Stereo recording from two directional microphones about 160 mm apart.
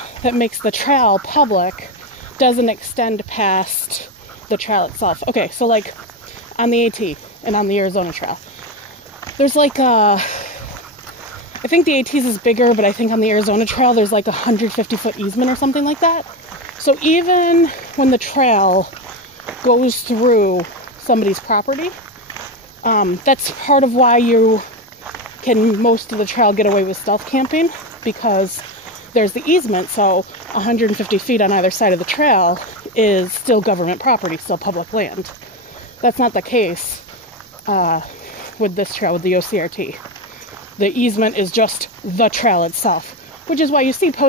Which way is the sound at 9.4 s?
50° left (ahead or behind).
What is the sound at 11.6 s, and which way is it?
Speech, 55° left (ahead or behind).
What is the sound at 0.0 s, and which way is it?
Speech, 50° left (ahead or behind).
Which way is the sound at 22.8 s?
60° left (ahead or behind).